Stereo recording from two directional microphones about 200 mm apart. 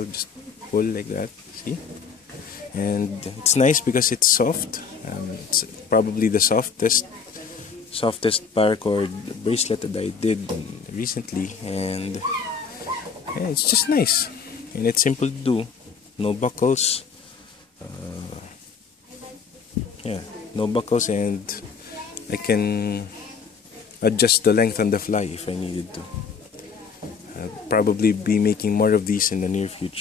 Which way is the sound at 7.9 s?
25° left (ahead or behind).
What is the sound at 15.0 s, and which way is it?
Speech, 30° left (ahead or behind).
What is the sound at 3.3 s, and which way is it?
Speech, 35° left (ahead or behind).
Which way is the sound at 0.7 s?
45° left (ahead or behind).